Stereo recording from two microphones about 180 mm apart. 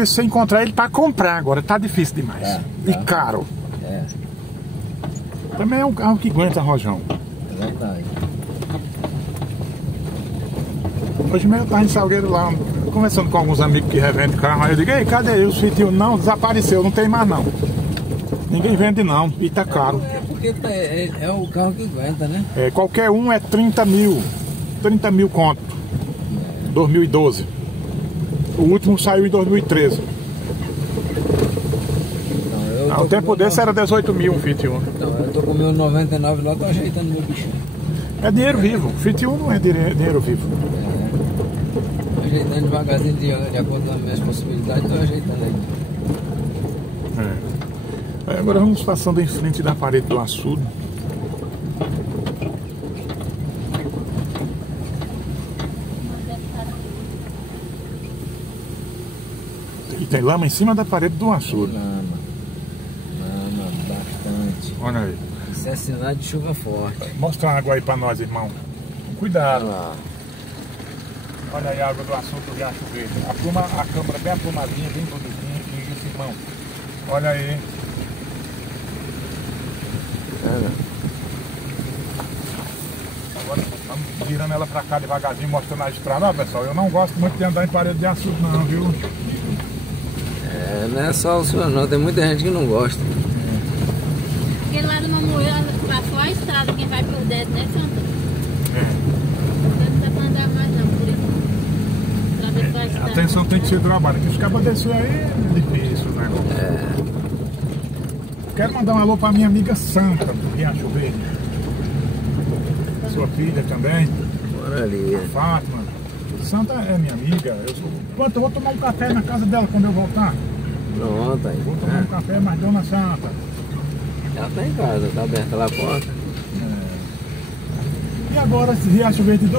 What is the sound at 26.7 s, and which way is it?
Speech, 25° right (ahead or behind).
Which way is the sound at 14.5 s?
Centre (ahead or behind).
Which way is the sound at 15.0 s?
15° right (ahead or behind).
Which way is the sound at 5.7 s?
25° right (ahead or behind).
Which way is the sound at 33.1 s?
20° right (ahead or behind).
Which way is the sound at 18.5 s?
25° right (ahead or behind).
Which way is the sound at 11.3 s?
30° right (ahead or behind).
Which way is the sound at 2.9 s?
20° right (ahead or behind).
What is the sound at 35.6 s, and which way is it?
A man's voice, 55° left (ahead or behind).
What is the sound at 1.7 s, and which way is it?
Speech, centre (ahead or behind).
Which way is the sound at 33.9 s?
Centre (ahead or behind).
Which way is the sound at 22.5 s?
25° right (ahead or behind).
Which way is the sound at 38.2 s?
20° right (ahead or behind).